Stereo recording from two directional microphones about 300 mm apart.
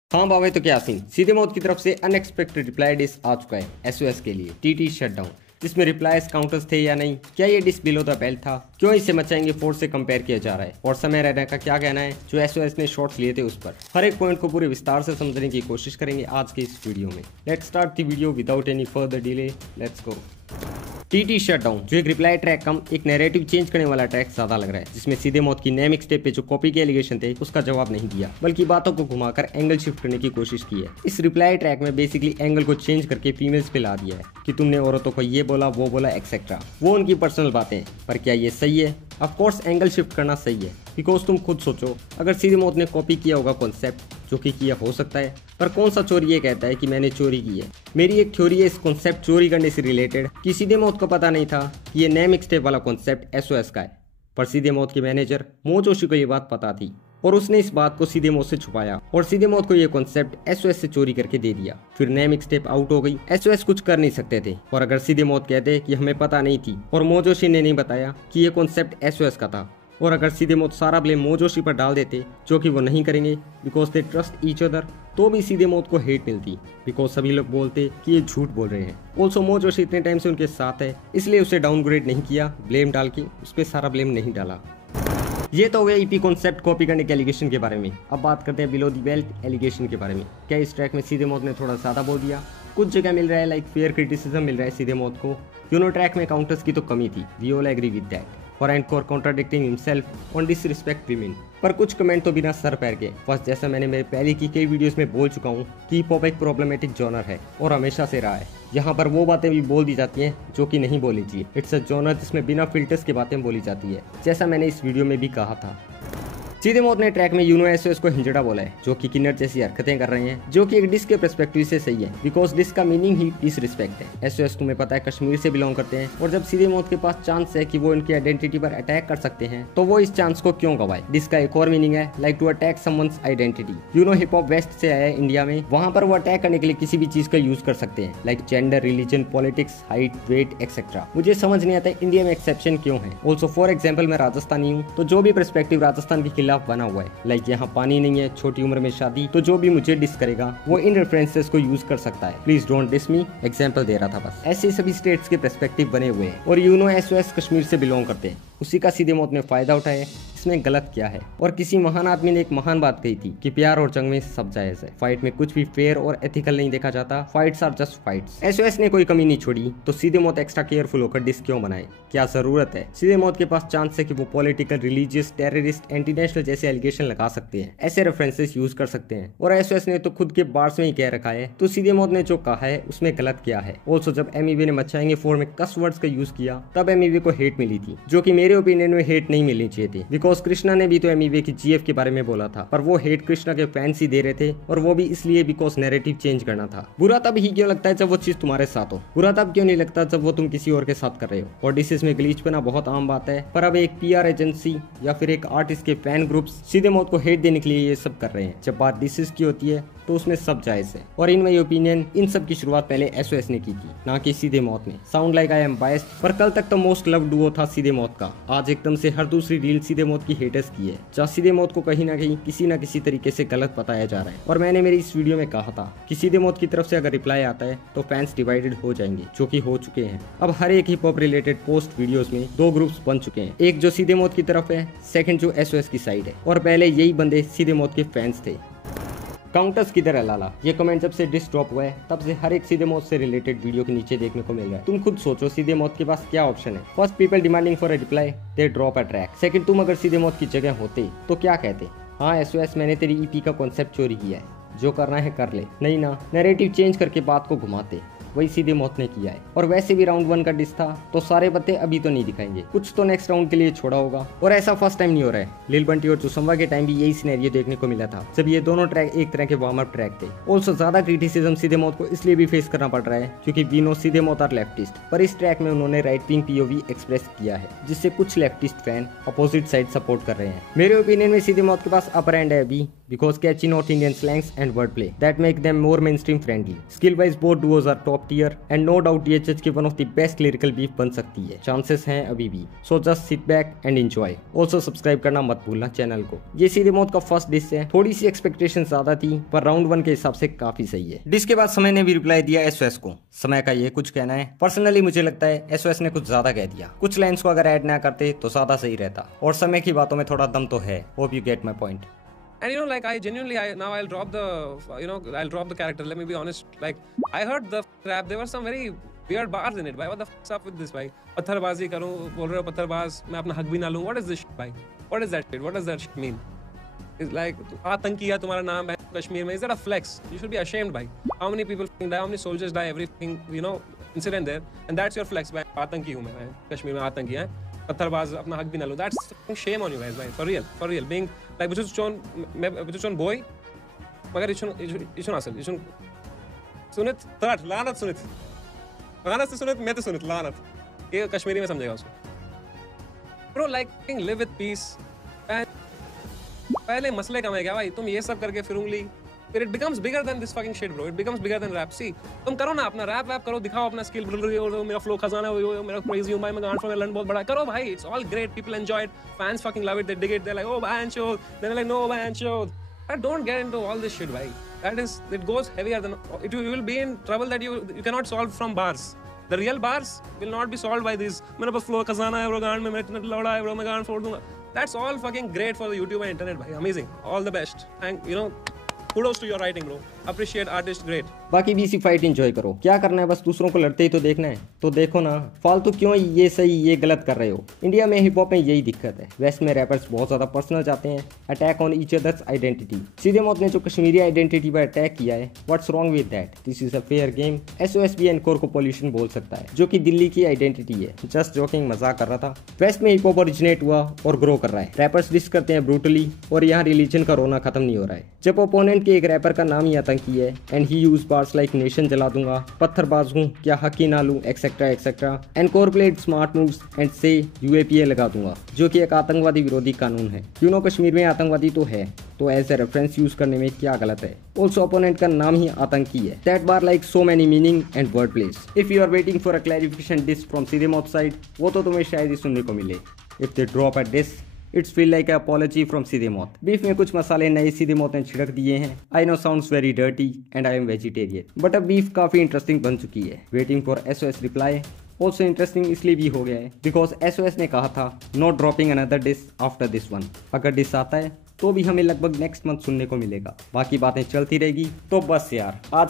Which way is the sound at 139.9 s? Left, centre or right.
Left.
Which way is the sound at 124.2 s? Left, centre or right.
Left.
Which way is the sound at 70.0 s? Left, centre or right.
Left.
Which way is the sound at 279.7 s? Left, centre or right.
Left.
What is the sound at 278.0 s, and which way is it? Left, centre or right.
Speech, left.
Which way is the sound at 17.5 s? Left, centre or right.
Left.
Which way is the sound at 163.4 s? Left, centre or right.
Left.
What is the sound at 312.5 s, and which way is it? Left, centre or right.
Speech, centre.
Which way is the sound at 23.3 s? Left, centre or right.
Left.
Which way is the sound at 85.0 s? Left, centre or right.
Centre.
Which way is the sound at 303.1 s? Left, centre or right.
Left.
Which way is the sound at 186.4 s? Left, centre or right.
Left.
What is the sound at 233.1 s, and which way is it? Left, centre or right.
Speech, left.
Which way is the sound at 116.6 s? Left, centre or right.
Left.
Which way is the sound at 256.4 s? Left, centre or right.
Left.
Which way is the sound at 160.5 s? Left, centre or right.
Left.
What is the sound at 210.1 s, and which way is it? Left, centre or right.
Speech, left.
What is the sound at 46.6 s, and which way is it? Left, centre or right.
Speech, left.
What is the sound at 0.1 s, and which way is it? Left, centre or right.
Speech, left.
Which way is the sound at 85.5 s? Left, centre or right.
Left.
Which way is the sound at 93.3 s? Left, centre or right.
Left.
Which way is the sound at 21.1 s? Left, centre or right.
Left.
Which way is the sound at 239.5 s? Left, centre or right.
Left.